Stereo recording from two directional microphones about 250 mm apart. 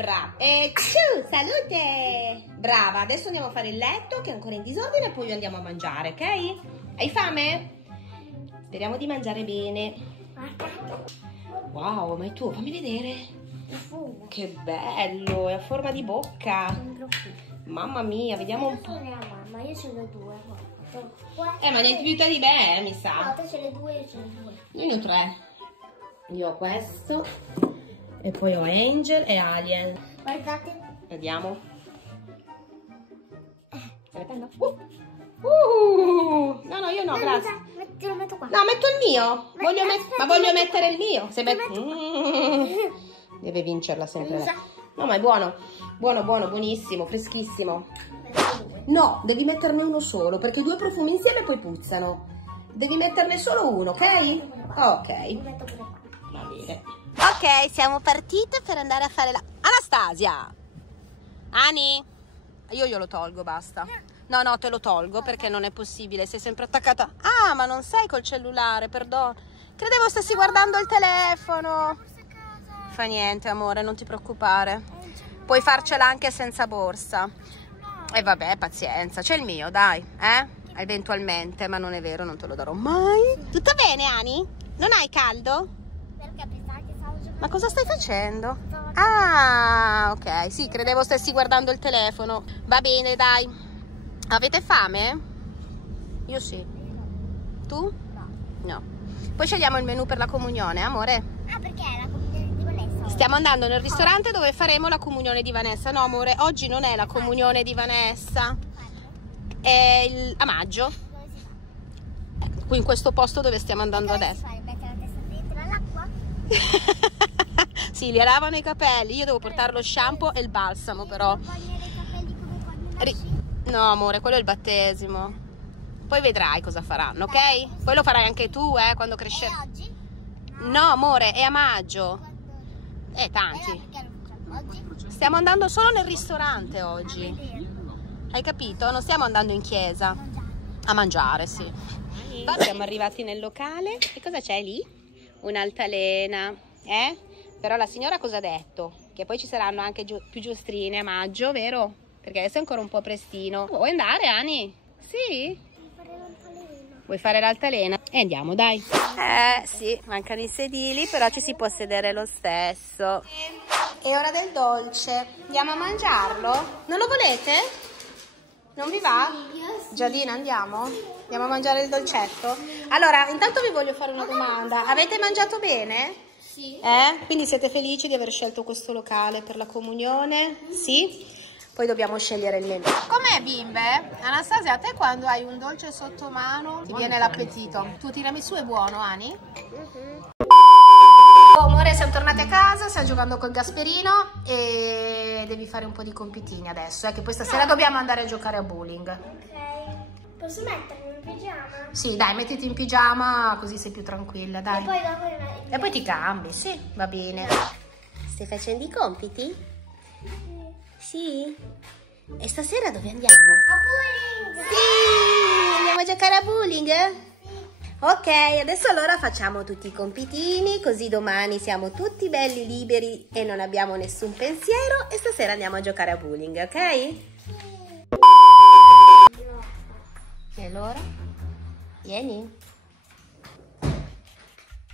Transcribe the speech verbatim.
Brava. E ciao, salute. Brava, adesso andiamo a fare il letto che è ancora in disordine e poi andiamo a mangiare, ok? Hai fame? Speriamo di mangiare bene. Wow, ma è tuo, fammi vedere. Che bello, è a forma di bocca. Mamma mia, vediamo un po'. Mamma, io ce ne ho due. Eh, ma niente più di me, eh, mi sa. No, te ce ne due, io ce ne due. Io ne ho tre. Io ho questo. E poi ho Angel e Alien. Guardate. Vediamo. Stai mettendo? Uh. Uh. No, no, io no, no grazie. Te lo metto qua. No, metto il mio. Voglio met ma voglio mettere il mio. Se met mm. Deve vincerla sempre. No, ma è buono. Buono, buono, buonissimo, freschissimo. No, devi metterne uno solo, perché due profumi insieme poi puzzano. Devi metterne solo uno, ok? Ok. Va bene. Ok, siamo partite per andare a fare la... Anastasia! Ani? Io glielo tolgo, basta. No, no, te lo tolgo perché non è possibile, sei sempre attaccata... Ah, ma non sei col cellulare, perdono. Credevo stessi guardando il telefono. Fa niente, amore, non ti preoccupare. Puoi farcela anche senza borsa. E vabbè, pazienza, c'è il mio, dai, eh? Eventualmente, ma non è vero, non te lo darò mai. Tutto bene, Ani? Non hai caldo? Perché pensavo che stavo giocando. Ma cosa stai facendo? Ah, ok, sì, credevo stessi guardando il telefono. Va bene, dai. Avete fame? Io sì. Tu? No. No. Poi scegliamo il menù per la comunione, amore. Ah, perché è la comunione di Vanessa? Stiamo andando nel ristorante dove faremo la comunione di Vanessa. No, amore, oggi non è la comunione di Vanessa. È il... a maggio. Dove si fa? Qui in questo posto dove stiamo andando adesso. Mettere la testa dentro all'acqua? Sì, li lavano i capelli. Io devo portare lo shampoo e il balsamo, però. No, amore, quello è il battesimo. Poi vedrai cosa faranno, ok? Poi lo farai anche tu, eh, quando crescerai. E oggi? No, amore, è a maggio. Eh, tanti. Stiamo andando solo nel ristorante oggi. Hai capito? Non stiamo andando in chiesa. A mangiare, sì. Siamo arrivati nel locale. E cosa c'è lì? Un'altalena, eh? Però la signora cosa ha detto? Che poi ci saranno anche gi più giostrine a maggio, vero? Perché adesso è ancora un po' prestino. Vuoi andare, Ani? Sì? Vuoi fare l'altalena? E andiamo, dai. Eh, sì, mancano i sedili, però ci si può sedere lo stesso. È ora del dolce. Andiamo a mangiarlo? Non lo volete? Non vi va? Giadina, andiamo? Andiamo a mangiare il dolcetto? Allora, intanto vi voglio fare una domanda. Avete mangiato bene? Sì. Eh? Quindi siete felici di aver scelto questo locale per la comunione? Sì? Poi dobbiamo scegliere il menù. Com'è, bimbe? Anastasia, a te quando hai un dolce sotto mano ti viene l'appetito. Tu tiramisù è buono, Ani? Uh-huh. Oh, amore, siamo tornati a casa, stiamo giocando col Gasperino e devi fare un po' di compitini adesso, eh, che poi stasera dobbiamo andare a giocare a bowling. Ok. Posso mettermi in pigiama? Sì, dai, mettiti in pigiama così sei più tranquilla, dai. E poi dopo rimane... E poi ti cambi, sì, va bene. Stai facendo i compiti? Sì? E stasera dove andiamo? A bowling! Sì! Andiamo a giocare a bowling? Ok, adesso allora facciamo tutti i compitini, così domani siamo tutti belli liberi e non abbiamo nessun pensiero e stasera andiamo a giocare a bowling, ok? E allora? Vieni?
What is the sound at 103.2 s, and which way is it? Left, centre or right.
A woman's voice, left.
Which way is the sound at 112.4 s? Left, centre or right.
Left.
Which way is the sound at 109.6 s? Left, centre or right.
Left.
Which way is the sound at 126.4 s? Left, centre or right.
Left.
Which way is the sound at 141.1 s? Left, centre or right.
Left.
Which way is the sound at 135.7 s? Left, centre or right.
Left.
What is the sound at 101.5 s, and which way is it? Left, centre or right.
Vehicle, left.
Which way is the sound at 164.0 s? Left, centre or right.
Centre.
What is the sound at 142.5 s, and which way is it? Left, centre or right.
A woman's voice, centre.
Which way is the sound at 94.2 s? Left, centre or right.
Centre.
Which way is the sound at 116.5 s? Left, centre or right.
Left.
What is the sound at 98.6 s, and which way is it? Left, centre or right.
Speech, centre.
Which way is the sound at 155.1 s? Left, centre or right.
Centre.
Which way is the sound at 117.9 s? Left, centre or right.
Left.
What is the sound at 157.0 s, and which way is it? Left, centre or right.
A woman's voice, centre.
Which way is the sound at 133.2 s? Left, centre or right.
Left.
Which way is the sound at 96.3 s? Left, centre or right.
Centre.